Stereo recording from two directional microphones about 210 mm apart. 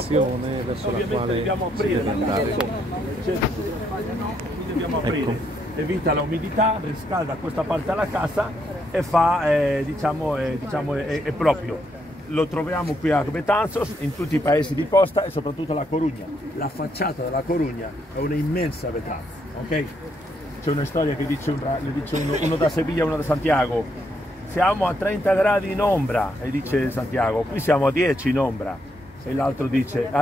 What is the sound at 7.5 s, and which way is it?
A man's voice, 5° right (ahead or behind).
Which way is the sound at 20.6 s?
10° left (ahead or behind).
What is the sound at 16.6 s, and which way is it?
Speech, 45° left (ahead or behind).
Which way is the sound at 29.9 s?
5° left (ahead or behind).